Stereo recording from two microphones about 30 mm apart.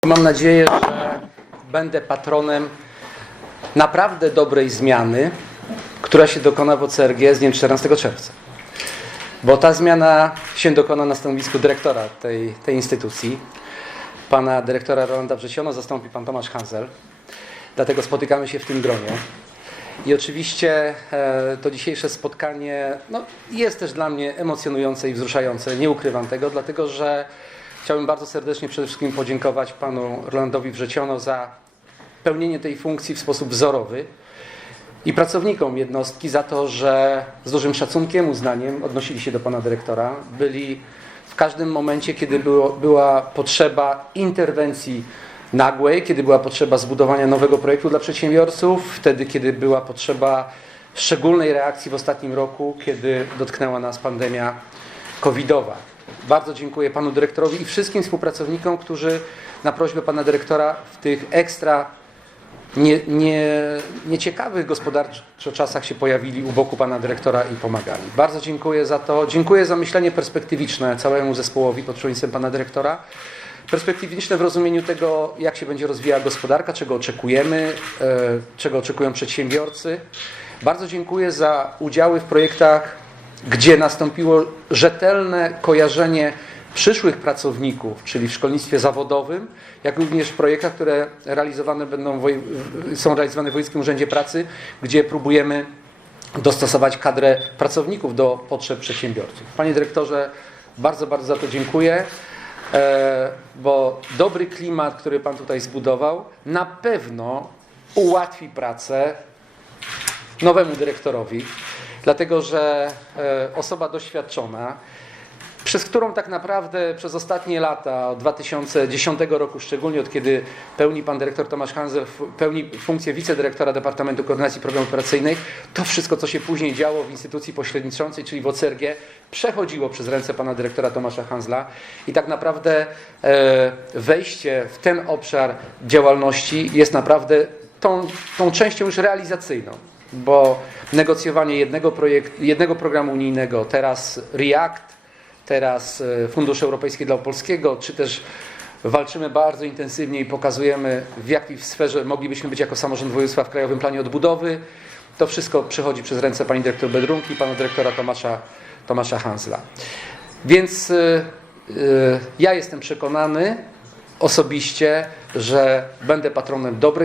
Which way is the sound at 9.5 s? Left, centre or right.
Centre.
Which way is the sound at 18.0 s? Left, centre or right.
Centre.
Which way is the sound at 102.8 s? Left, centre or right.
Centre.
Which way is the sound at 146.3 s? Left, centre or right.
Centre.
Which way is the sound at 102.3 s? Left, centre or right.
Centre.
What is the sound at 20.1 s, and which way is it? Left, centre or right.
Speech, centre.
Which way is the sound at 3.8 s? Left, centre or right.
Centre.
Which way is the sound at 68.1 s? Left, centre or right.
Centre.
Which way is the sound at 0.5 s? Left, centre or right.
Centre.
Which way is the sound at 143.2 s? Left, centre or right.
Centre.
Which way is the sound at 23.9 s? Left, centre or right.
Centre.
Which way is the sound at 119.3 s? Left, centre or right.
Centre.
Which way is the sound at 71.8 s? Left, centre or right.
Centre.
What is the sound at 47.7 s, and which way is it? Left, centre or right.
A man's voice, centre.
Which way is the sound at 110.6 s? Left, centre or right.
Centre.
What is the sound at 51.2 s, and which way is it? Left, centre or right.
A man's voice, centre.